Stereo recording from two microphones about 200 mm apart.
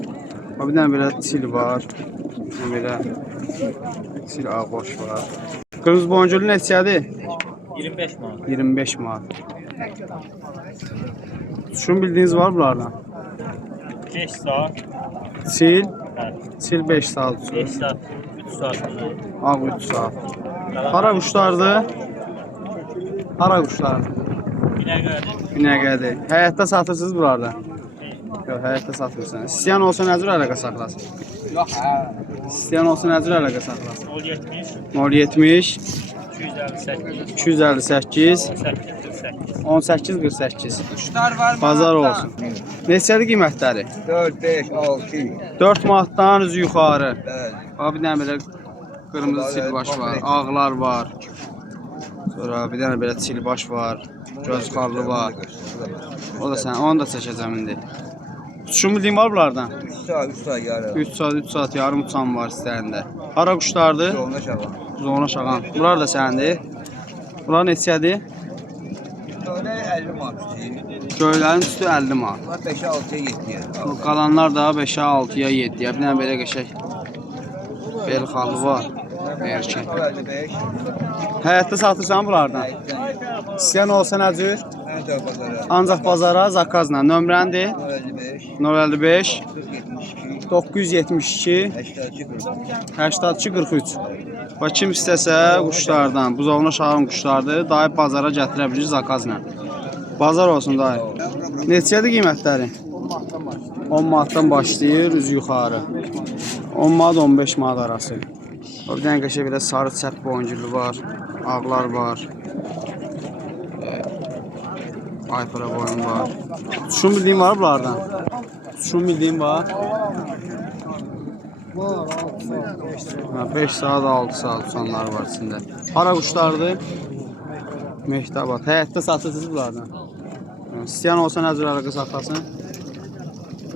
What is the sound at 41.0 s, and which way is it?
Speech, 15° right (ahead or behind).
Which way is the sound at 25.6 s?
10° left (ahead or behind).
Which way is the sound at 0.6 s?
15° left (ahead or behind).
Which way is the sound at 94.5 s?
5° left (ahead or behind).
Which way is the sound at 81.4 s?
5° left (ahead or behind).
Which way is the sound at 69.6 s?
5° left (ahead or behind).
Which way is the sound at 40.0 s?
15° left (ahead or behind).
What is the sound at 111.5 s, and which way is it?
Speech, 20° left (ahead or behind).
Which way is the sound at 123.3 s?
20° left (ahead or behind).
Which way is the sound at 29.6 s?
10° left (ahead or behind).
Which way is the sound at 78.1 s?
Centre (ahead or behind).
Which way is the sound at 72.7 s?
15° right (ahead or behind).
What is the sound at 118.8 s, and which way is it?
Speech, 25° left (ahead or behind).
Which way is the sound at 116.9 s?
20° left (ahead or behind).